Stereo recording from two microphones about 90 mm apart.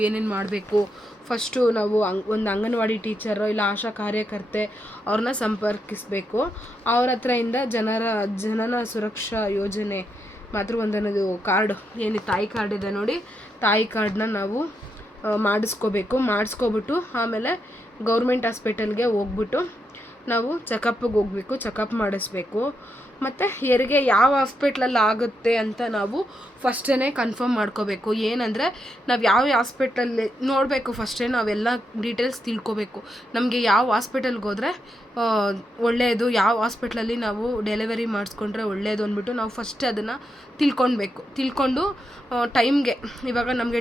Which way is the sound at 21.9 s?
20° left (ahead or behind).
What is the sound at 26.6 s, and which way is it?
A woman's voice, 15° right (ahead or behind).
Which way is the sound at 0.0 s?
15° right (ahead or behind).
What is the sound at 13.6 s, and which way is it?
Speech, 25° left (ahead or behind).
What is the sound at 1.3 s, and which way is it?
Speech, 5° left (ahead or behind).